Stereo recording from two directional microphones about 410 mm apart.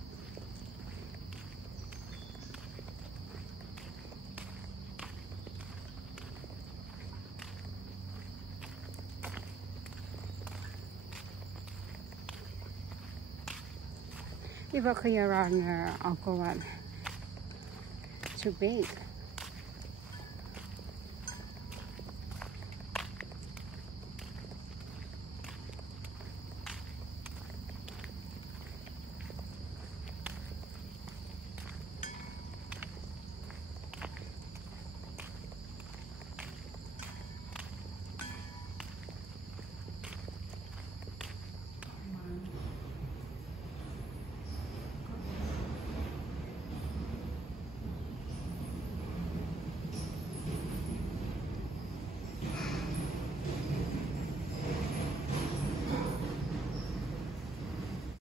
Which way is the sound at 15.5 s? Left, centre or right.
Right.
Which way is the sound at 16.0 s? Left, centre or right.
Centre.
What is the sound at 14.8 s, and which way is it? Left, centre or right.
Speech, centre.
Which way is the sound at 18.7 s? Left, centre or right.
Centre.